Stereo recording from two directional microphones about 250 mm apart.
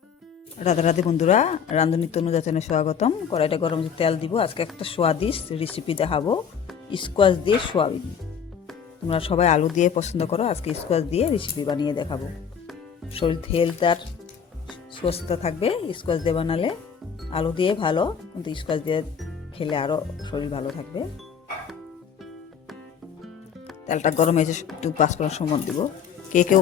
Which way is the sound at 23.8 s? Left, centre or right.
Left.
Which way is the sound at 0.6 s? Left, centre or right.
Left.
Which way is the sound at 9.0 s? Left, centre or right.
Left.